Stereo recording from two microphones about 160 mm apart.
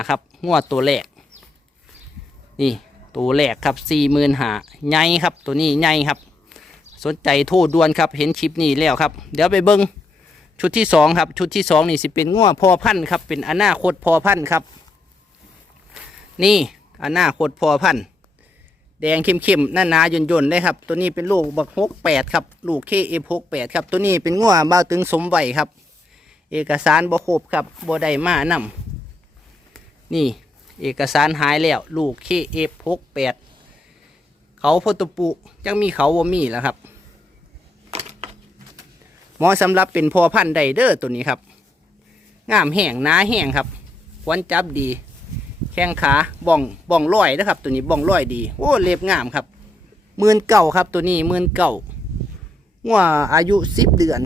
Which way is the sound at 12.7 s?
Centre (ahead or behind).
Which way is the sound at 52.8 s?
10° right (ahead or behind).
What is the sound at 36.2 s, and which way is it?
Speech, 10° right (ahead or behind).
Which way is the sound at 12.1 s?
25° left (ahead or behind).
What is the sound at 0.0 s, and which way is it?
Speech, centre (ahead or behind).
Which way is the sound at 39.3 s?
15° right (ahead or behind).